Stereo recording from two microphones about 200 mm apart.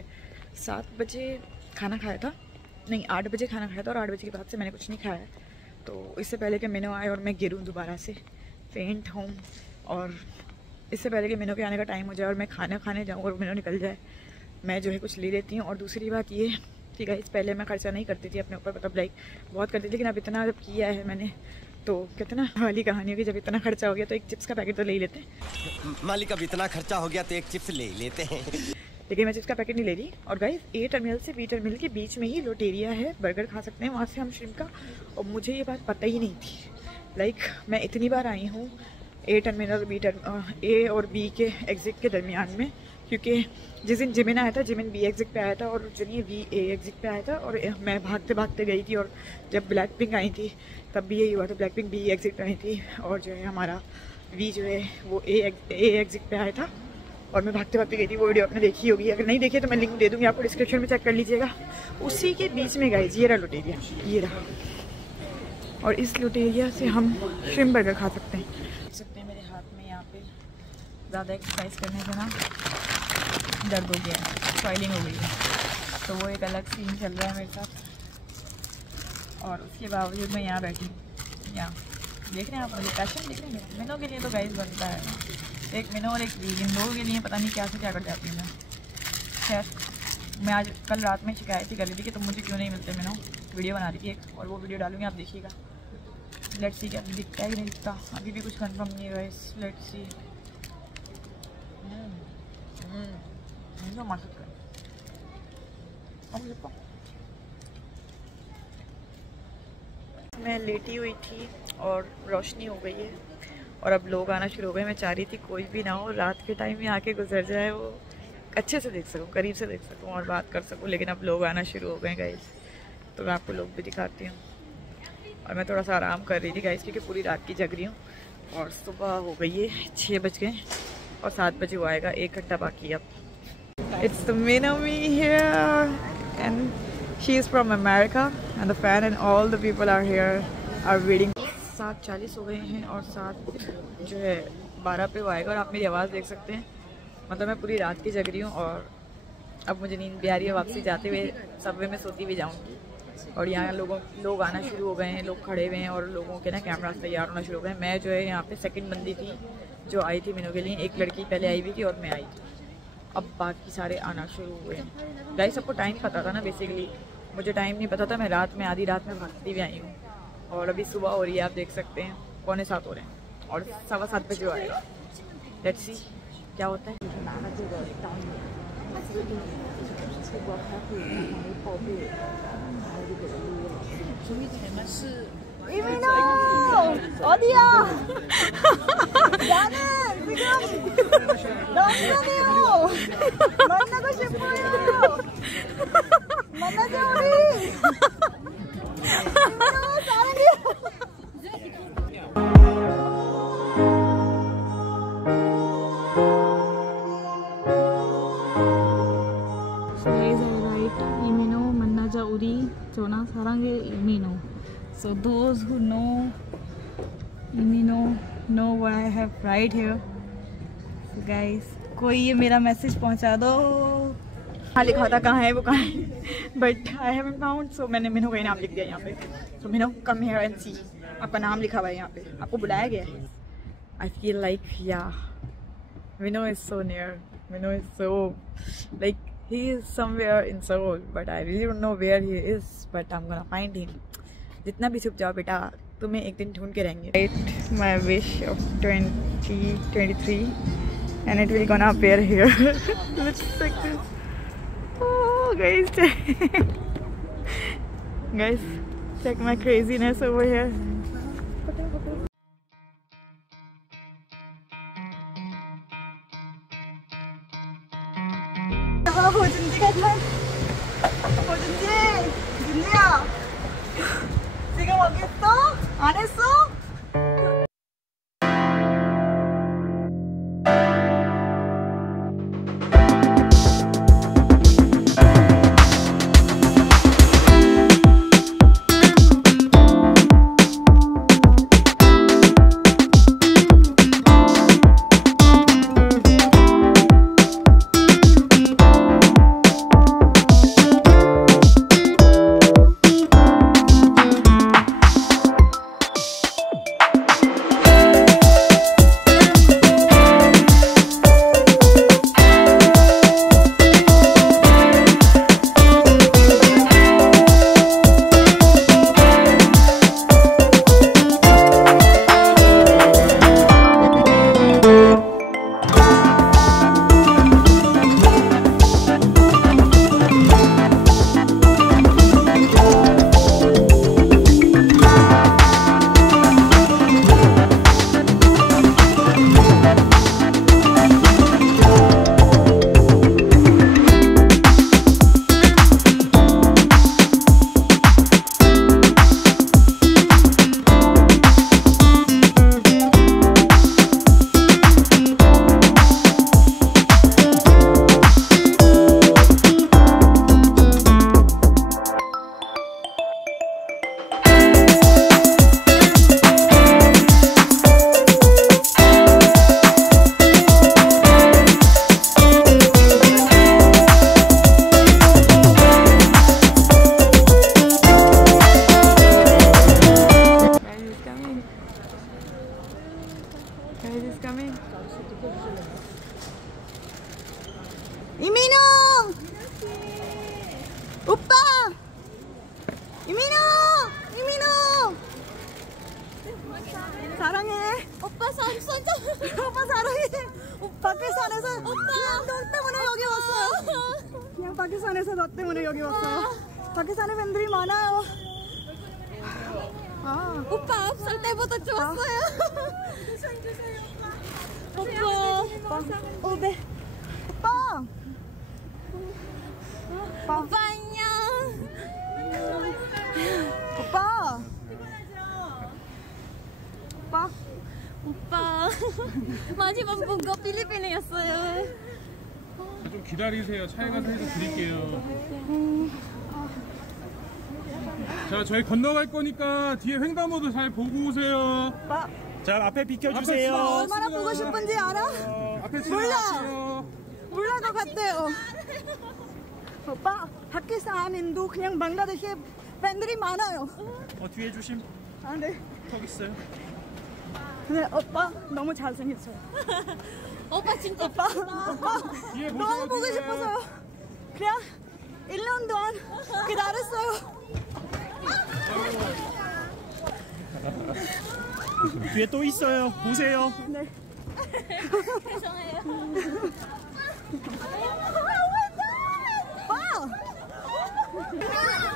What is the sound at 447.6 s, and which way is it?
Speech, centre (ahead or behind).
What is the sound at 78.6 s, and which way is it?
Speech, 15° left (ahead or behind).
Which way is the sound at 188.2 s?
5° right (ahead or behind).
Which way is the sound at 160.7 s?
5° right (ahead or behind).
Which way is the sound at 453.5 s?
10° left (ahead or behind).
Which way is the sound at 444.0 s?
10° left (ahead or behind).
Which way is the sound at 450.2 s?
5° left (ahead or behind).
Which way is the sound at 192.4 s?
25° right (ahead or behind).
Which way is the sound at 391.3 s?
20° left (ahead or behind).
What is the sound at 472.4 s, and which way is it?
Speech, 30° right (ahead or behind).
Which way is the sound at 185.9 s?
5° right (ahead or behind).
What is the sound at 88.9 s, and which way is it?
Crumpling, 10° left (ahead or behind).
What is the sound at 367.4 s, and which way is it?
Music, centre (ahead or behind).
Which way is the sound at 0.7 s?
5° right (ahead or behind).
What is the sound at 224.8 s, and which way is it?
Speech, 5° right (ahead or behind).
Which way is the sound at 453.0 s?
10° left (ahead or behind).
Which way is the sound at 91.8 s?
10° left (ahead or behind).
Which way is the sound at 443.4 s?
30° right (ahead or behind).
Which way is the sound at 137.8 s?
5° left (ahead or behind).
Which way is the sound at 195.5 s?
5° left (ahead or behind).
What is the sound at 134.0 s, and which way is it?
Speech, 5° left (ahead or behind).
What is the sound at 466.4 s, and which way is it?
Speech, 15° left (ahead or behind).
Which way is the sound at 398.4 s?
20° right (ahead or behind).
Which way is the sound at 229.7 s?
5° right (ahead or behind).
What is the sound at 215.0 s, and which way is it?
Speech, 45° left (ahead or behind).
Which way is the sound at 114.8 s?
5° right (ahead or behind).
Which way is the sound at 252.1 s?
15° left (ahead or behind).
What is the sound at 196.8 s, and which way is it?
Speech, 10° right (ahead or behind).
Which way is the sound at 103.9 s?
5° left (ahead or behind).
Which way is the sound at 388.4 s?
20° left (ahead or behind).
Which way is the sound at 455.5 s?
15° left (ahead or behind).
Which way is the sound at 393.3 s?
15° left (ahead or behind).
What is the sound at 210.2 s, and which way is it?
Music, 20° left (ahead or behind).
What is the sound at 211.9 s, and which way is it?
A woman's voice, 25° left (ahead or behind).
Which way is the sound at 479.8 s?
5° right (ahead or behind).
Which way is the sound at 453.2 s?
5° right (ahead or behind).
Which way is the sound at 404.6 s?
15° left (ahead or behind).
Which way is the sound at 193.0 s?
Centre (ahead or behind).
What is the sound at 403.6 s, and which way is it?
Speech, 30° right (ahead or behind).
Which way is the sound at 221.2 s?
50° left (ahead or behind).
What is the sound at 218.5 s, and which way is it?
Speech, 50° left (ahead or behind).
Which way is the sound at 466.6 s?
Centre (ahead or behind).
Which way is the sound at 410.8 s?
20° right (ahead or behind).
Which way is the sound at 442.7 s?
50° right (ahead or behind).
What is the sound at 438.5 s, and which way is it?
A man's voice, 25° left (ahead or behind).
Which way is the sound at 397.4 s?
10° left (ahead or behind).